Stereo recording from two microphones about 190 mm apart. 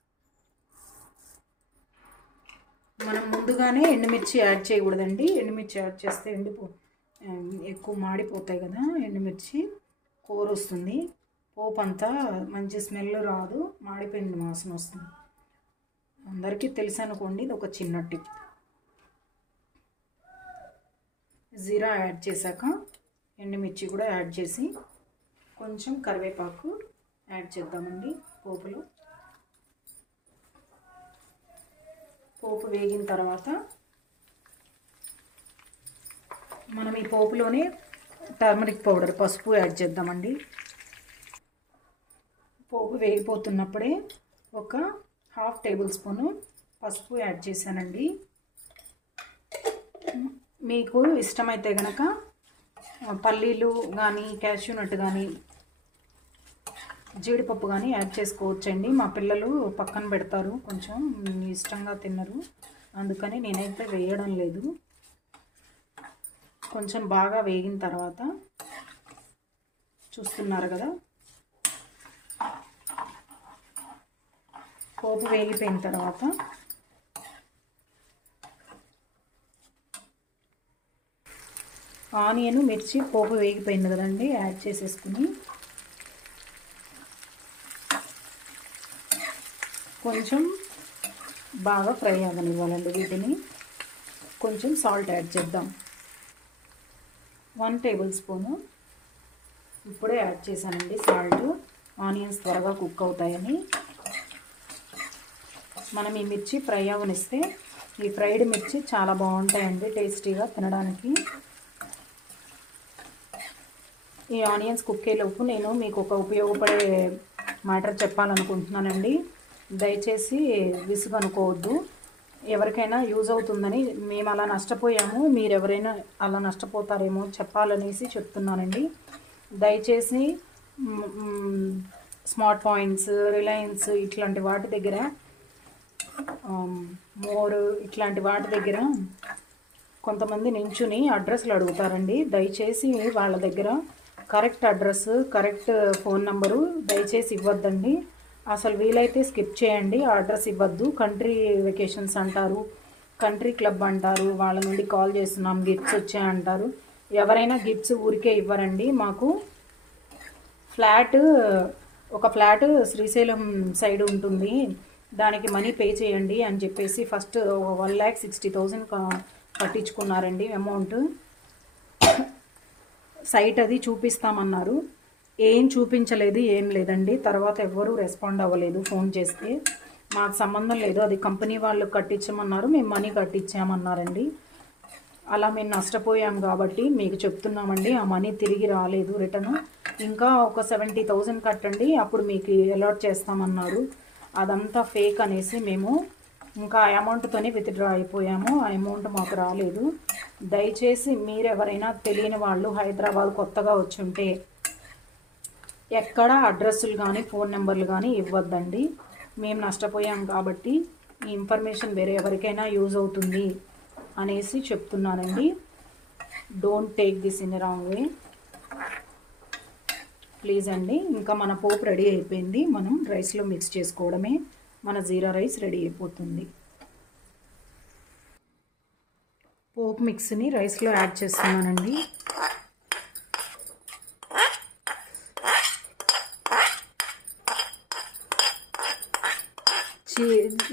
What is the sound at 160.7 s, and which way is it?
A woman's voice, 30° left (ahead or behind).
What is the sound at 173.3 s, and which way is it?
A woman's voice, 40° left (ahead or behind).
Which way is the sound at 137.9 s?
30° left (ahead or behind).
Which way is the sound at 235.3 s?
15° right (ahead or behind).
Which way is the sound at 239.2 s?
15° right (ahead or behind).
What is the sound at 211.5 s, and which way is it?
Speech, 30° left (ahead or behind).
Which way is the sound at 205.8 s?
30° left (ahead or behind).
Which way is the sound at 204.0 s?
30° left (ahead or behind).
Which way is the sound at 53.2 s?
35° left (ahead or behind).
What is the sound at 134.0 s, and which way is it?
Speech, 30° left (ahead or behind).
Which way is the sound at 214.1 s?
30° left (ahead or behind).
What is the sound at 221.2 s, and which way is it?
A woman's voice, 40° left (ahead or behind).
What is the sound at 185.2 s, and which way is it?
A woman's voice, 30° left (ahead or behind).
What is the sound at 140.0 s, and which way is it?
A woman's voice, 30° left (ahead or behind).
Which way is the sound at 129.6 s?
30° left (ahead or behind).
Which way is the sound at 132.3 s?
35° left (ahead or behind).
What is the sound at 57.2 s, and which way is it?
Speech, 35° left (ahead or behind).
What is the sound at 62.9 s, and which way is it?
Speech, 35° left (ahead or behind).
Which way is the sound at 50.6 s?
40° left (ahead or behind).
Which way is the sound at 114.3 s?
30° left (ahead or behind).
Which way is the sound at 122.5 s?
25° left (ahead or behind).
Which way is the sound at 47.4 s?
45° left (ahead or behind).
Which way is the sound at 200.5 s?
30° left (ahead or behind).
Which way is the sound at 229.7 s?
45° left (ahead or behind).